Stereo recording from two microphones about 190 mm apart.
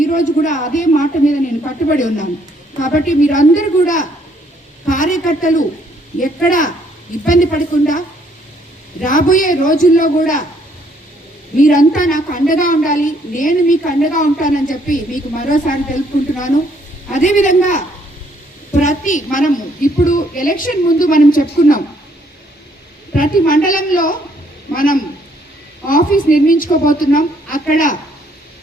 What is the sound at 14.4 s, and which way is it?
A woman's voice, 45° left (ahead or behind).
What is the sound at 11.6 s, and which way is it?
A child's voice, 45° left (ahead or behind).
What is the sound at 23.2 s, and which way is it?
A woman's voice, 45° left (ahead or behind).